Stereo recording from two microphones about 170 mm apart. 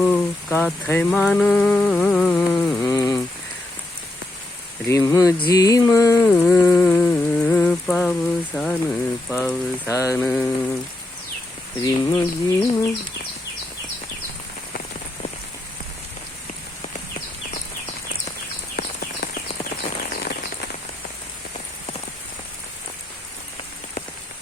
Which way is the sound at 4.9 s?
20° left (ahead or behind).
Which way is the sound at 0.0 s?
10° left (ahead or behind).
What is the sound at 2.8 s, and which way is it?
Rain on surface, 25° left (ahead or behind).